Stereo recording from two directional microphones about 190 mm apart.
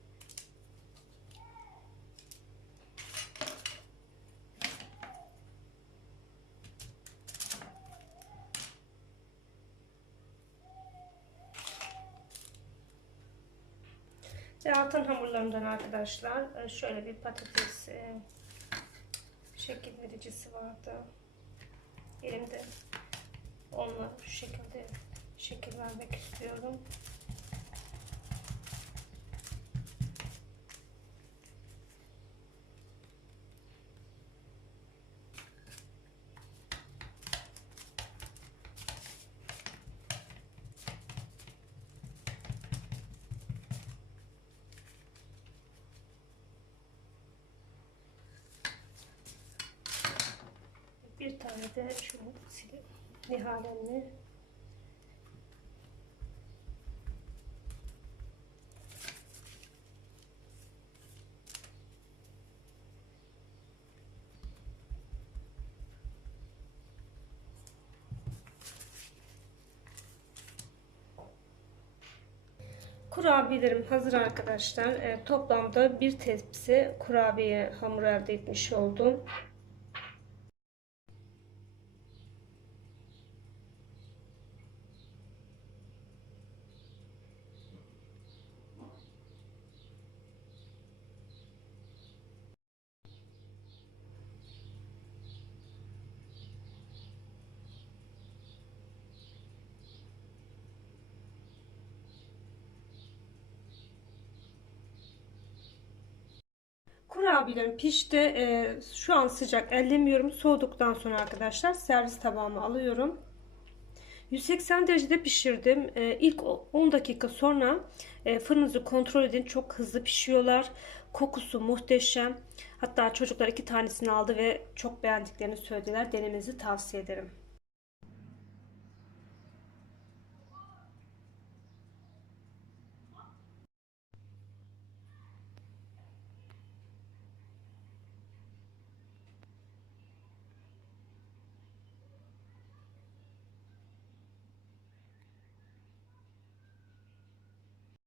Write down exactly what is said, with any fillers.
Ve artan hamurlarımdan arkadaşlar şöyle bir patates şekil vericisi vardı elimde, onunla şu şekilde şekil vermek istiyorum. Bir tane de şunu sileyim. Nihalemli. Kurabiyelerim hazır arkadaşlar. E, toplamda bir tepsi kurabiye hamuru elde etmiş oldum. Kurabiyelerim pişti. Ee, şu an sıcak ellemiyorum. Soğuduktan sonra arkadaşlar servis tabağıma alıyorum. yüz seksen derecede pişirdim. Ee, ilk on dakika sonra e, fırınınızı kontrol edin. Çok hızlı pişiyorlar. Kokusu muhteşem. Hatta çocuklar iki tanesini aldı ve çok beğendiklerini söylediler. Denemenizi tavsiye ederim.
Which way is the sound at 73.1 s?
35° right (ahead or behind).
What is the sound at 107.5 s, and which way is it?
Speech, 30° left (ahead or behind).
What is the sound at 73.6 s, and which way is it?
A woman's voice, 55° right (ahead or behind).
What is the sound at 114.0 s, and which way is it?
Speech, 35° left (ahead or behind).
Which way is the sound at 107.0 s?
10° left (ahead or behind).